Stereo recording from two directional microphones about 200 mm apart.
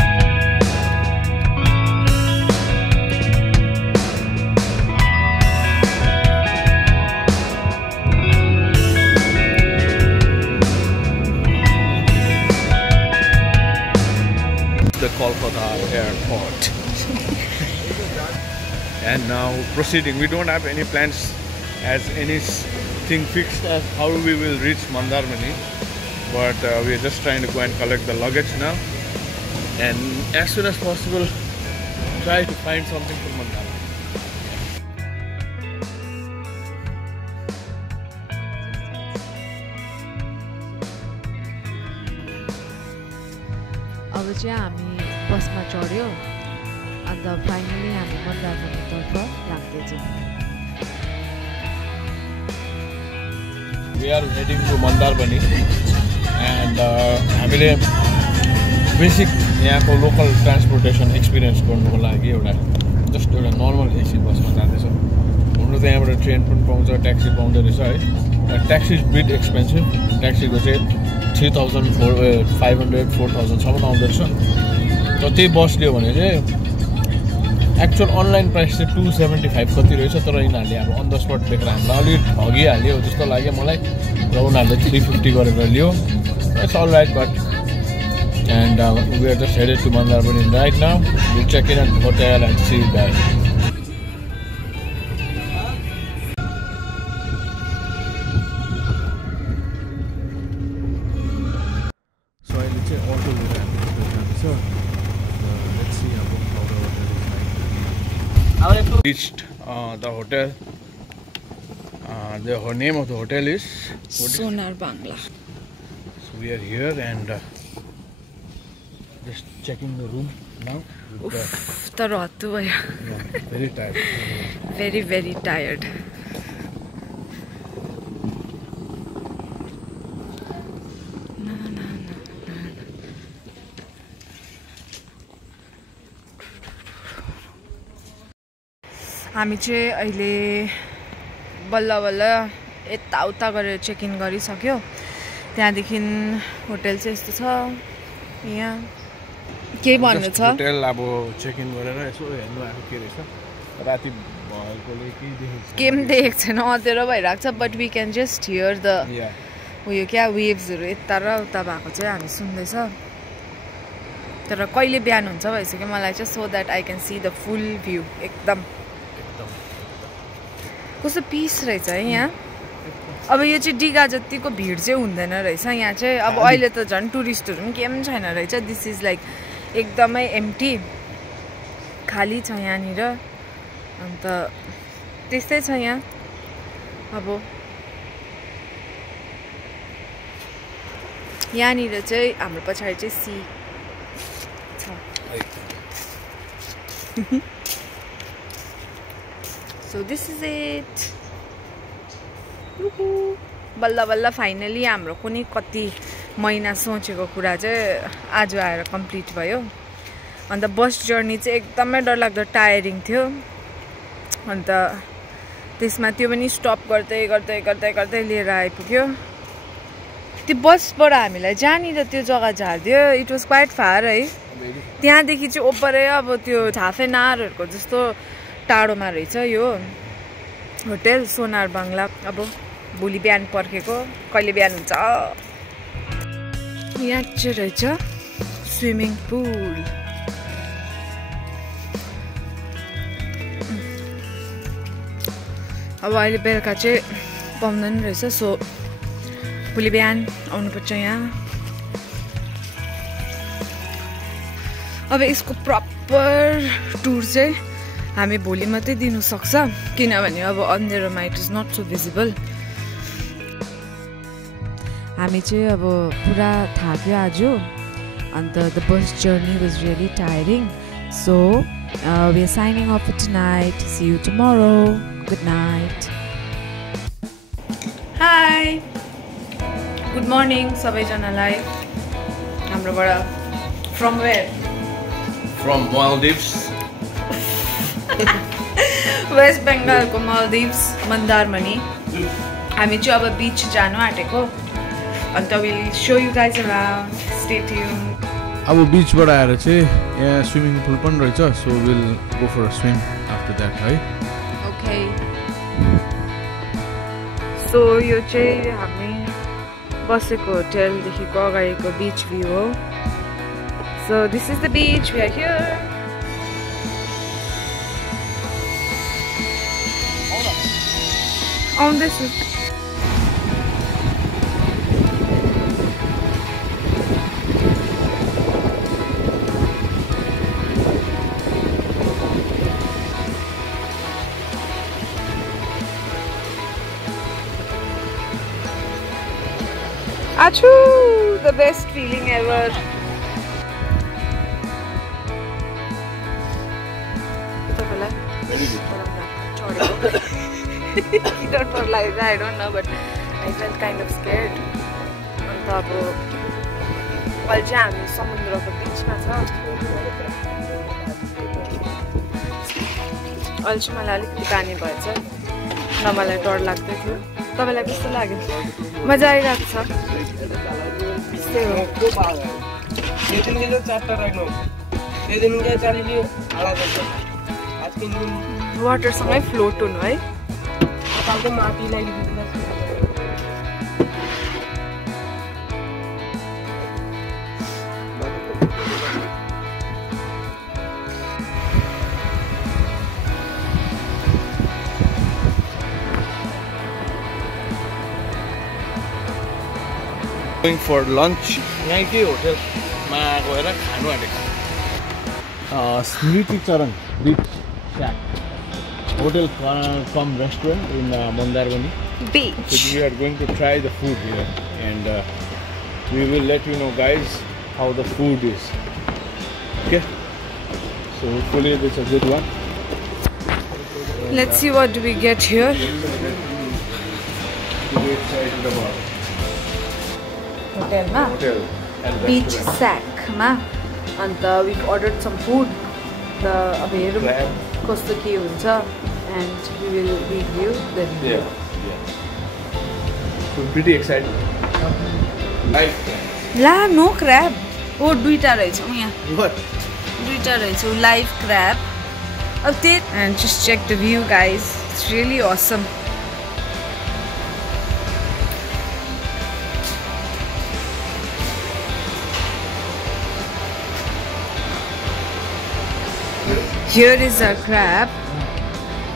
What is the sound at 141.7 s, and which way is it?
Speech, 5° right (ahead or behind).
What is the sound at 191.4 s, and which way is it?
Speech, centre (ahead or behind).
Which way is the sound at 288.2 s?
Centre (ahead or behind).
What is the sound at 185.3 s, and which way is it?
Speech, 10° right (ahead or behind).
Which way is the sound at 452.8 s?
10° right (ahead or behind).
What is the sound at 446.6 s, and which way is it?
Speech, 10° right (ahead or behind).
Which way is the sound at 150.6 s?
Centre (ahead or behind).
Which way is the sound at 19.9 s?
Centre (ahead or behind).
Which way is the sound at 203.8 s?
5° right (ahead or behind).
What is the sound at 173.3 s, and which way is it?
Speech, 10° right (ahead or behind).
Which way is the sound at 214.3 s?
10° right (ahead or behind).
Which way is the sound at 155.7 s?
10° right (ahead or behind).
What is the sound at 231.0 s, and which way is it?
Speech, 10° right (ahead or behind).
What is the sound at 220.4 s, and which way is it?
Speech, 5° right (ahead or behind).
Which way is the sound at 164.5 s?
10° right (ahead or behind).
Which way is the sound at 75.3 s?
Centre (ahead or behind).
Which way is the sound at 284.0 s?
Centre (ahead or behind).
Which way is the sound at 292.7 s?
Centre (ahead or behind).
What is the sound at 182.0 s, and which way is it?
A woman's voice, 10° right (ahead or behind).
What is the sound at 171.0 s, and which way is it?
Speech, 5° right (ahead or behind).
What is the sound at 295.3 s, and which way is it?
Speech, 5° right (ahead or behind).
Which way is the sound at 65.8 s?
5° right (ahead or behind).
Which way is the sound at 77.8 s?
Centre (ahead or behind).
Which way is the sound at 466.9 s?
15° right (ahead or behind).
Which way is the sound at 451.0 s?
10° right (ahead or behind).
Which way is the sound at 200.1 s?
5° right (ahead or behind).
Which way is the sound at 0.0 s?
Centre (ahead or behind).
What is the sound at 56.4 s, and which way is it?
Music, 5° right (ahead or behind).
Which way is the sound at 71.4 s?
5° right (ahead or behind).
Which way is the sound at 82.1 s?
5° right (ahead or behind).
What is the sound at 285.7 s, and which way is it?
Speech, 20° right (ahead or behind).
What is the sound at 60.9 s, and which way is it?
Speech, 5° right (ahead or behind).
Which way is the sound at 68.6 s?
5° right (ahead or behind).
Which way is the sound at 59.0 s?
Centre (ahead or behind).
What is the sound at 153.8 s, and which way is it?
Speech, 20° left (ahead or behind).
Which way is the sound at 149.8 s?
40° right (ahead or behind).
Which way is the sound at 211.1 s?
10° right (ahead or behind).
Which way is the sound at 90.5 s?
5° right (ahead or behind).